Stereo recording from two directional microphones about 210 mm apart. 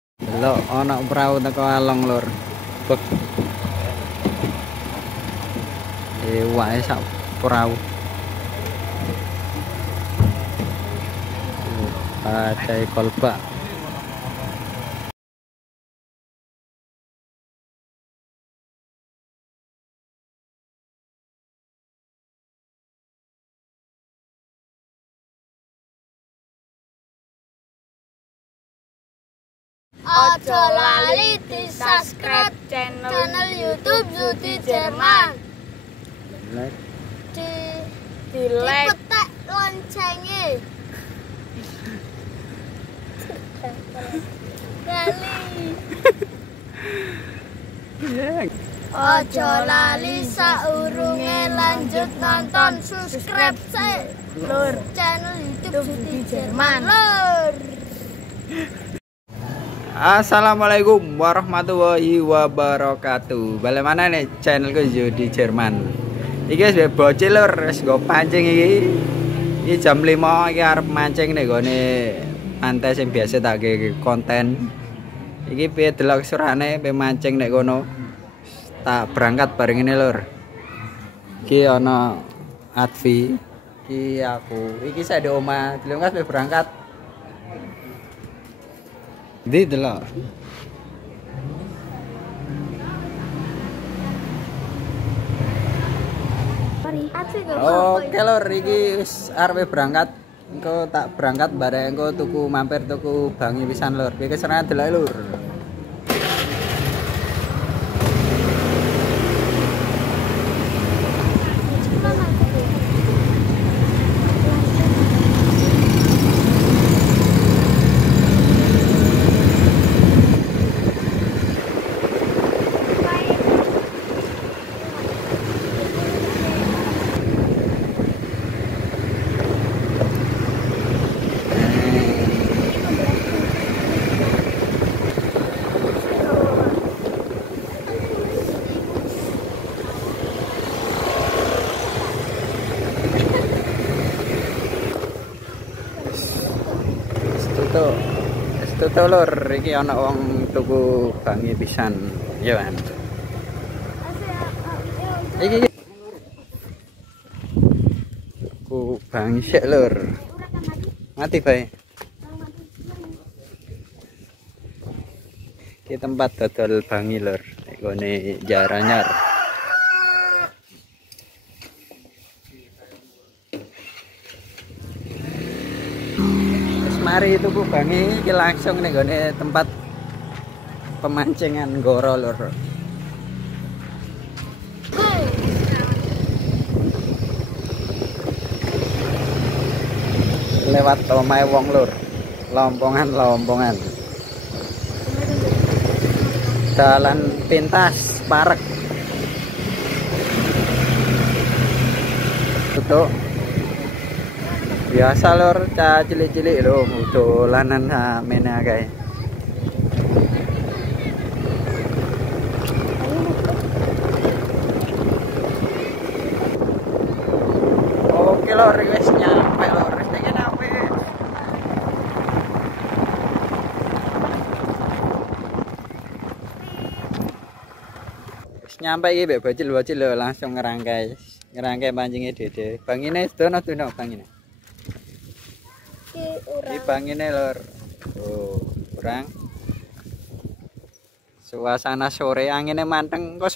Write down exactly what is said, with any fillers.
Delok ana perahu teko along lur. Bek. Eh wae sak perahu. Bajai kolbak. Ojo lali di subscribe channel, channel YouTube Zuti Jerman. Like. Di di like. Dipetek loncengnya. Kali. Ojo lali saurunge lanjut nonton, subscribe saya lur channel YouTube Zuti Jerman lur. Assalamualaikum warahmatullahi wabarakatuh. Balik mana nih channelku Zuti Jerman. Iki wis bocil lur, wis nggo pancing iki. Iki jam lima iki arep mancing nih gone pantai sing biasa tak konten. Iki piye delok surane pe mancing nek kono. Tak berangkat bareng ini lur. Iki ana Advi, iki aku. Iki saya di omah, delok pe berangkat. Di delok. Oke lur, iki wis arep berangkat. Engko tak berangkat bareng engko tuku mampir tuku bangi pisan lur. Iki kesenengan delok lur. Tuh, tuh lur, iki ana wong tuku bangi pisan, ya kan. Iki tuku bangi sik lur. Mati bae. Iki tempat dodol bangi lur, gone Jaranyar. Mari itu ku bangi iki langsung nih gone tempat pemancingan goro lur. Lewat omahe wong lur. Lompongan-lompongan. Jalan pintas parek. Tutuk. Biasa lur, cah cilik-cilik lho, dolanan samene kae. Oke lur, wis nyampe lur, wis nek nyampe. Wis nyampe iki mbek bocil-bocil lho, langsung ngerangkai. Ngerangkai pancingnya Dede. Bangine sedono dono bangine. Ini bangine lur. Oh, kurang. Suasana sore angine manteng kok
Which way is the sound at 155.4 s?
Centre (ahead or behind).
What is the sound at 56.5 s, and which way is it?
Speech, 10° right (ahead or behind).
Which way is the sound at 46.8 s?
5° right (ahead or behind).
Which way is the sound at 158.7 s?
10° right (ahead or behind).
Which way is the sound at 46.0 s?
5° right (ahead or behind).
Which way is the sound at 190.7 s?
15° right (ahead or behind).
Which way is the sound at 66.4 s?
Centre (ahead or behind).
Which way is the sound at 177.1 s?
10° left (ahead or behind).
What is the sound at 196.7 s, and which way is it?
Speech, 10° right (ahead or behind).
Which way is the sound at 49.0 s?
10° left (ahead or behind).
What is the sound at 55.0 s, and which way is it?
Speech, 10° left (ahead or behind).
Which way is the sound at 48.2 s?
10° right (ahead or behind).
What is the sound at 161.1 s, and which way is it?
Speech, centre (ahead or behind).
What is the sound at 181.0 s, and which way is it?
Speech, 10° left (ahead or behind).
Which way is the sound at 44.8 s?
5° left (ahead or behind).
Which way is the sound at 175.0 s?
50° left (ahead or behind).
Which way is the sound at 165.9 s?
Centre (ahead or behind).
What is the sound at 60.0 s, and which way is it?
Speech, centre (ahead or behind).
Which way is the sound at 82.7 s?
35° left (ahead or behind).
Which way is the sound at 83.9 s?
5° left (ahead or behind).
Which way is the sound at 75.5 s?
Centre (ahead or behind).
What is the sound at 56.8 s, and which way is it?
Speech, 15° left (ahead or behind).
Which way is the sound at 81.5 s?
25° left (ahead or behind).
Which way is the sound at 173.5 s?
50° left (ahead or behind).